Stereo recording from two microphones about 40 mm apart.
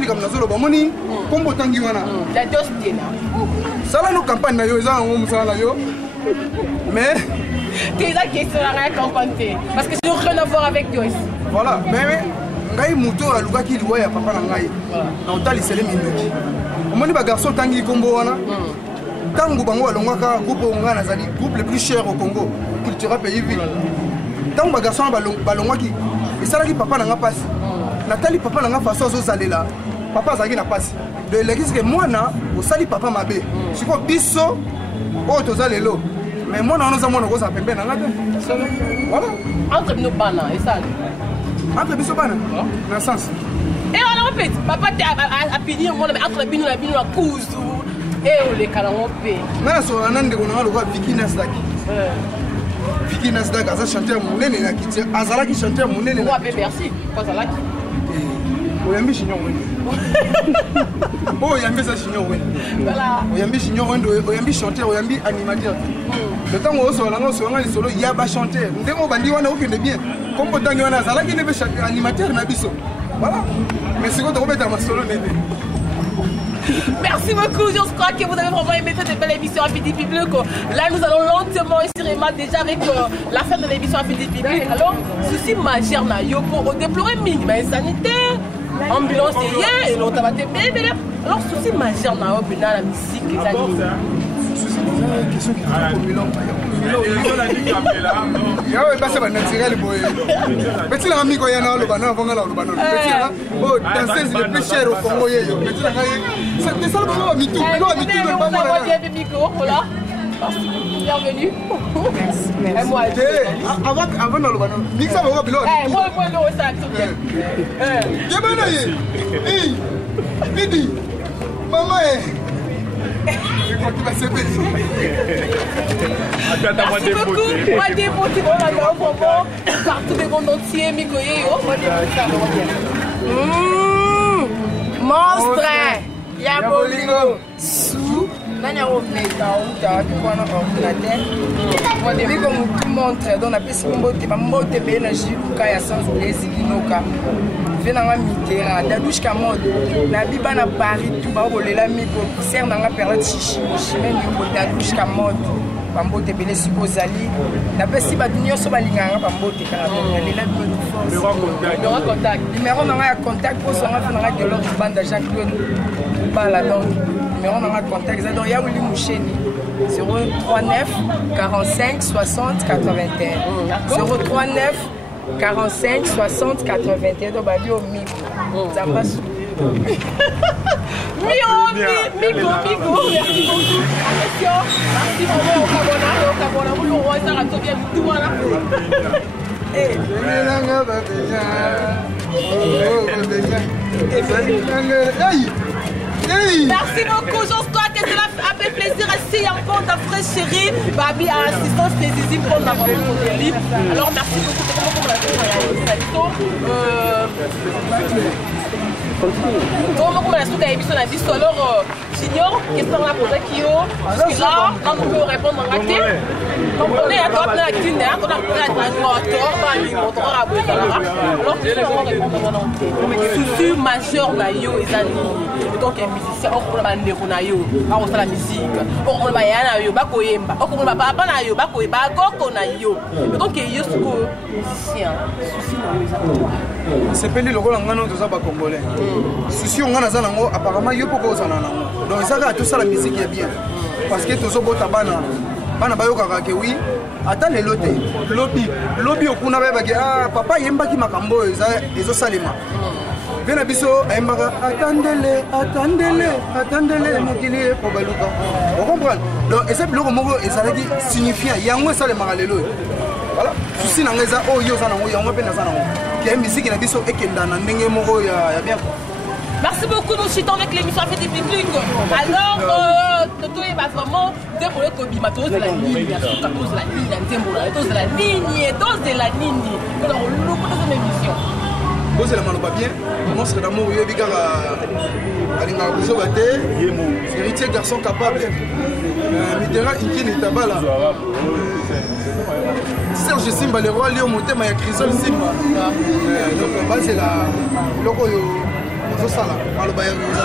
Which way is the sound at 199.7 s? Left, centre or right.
Centre.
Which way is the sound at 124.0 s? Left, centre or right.
Centre.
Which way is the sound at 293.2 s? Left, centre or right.
Centre.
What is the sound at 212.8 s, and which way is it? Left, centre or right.
Speech, centre.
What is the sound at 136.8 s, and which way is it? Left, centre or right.
A man's voice, right.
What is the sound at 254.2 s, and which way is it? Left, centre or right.
Speech, centre.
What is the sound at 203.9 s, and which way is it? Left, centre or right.
Speech, right.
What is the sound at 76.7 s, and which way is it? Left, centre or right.
Speech, centre.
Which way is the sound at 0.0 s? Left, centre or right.
Centre.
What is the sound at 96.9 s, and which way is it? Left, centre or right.
Speech, centre.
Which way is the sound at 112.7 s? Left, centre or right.
Left.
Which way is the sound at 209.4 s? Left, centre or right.
Right.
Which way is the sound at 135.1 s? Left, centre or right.
Centre.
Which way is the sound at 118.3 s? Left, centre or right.
Centre.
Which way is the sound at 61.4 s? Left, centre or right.
Centre.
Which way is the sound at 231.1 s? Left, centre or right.
Centre.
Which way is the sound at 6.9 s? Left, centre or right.
Centre.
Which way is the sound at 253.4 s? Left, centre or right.
Centre.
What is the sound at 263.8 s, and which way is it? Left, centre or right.
Speech, centre.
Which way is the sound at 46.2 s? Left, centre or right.
Centre.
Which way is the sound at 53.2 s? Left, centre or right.
Centre.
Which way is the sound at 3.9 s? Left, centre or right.
Centre.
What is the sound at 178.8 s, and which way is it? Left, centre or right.
Speech, centre.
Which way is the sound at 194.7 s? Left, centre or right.
Centre.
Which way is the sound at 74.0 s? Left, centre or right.
Centre.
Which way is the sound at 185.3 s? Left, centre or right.
Right.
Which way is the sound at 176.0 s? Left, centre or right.
Centre.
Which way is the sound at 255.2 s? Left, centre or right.
Centre.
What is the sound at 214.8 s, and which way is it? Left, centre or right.
Speech, right.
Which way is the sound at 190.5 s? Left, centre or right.
Centre.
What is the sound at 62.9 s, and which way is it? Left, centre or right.
Speech, centre.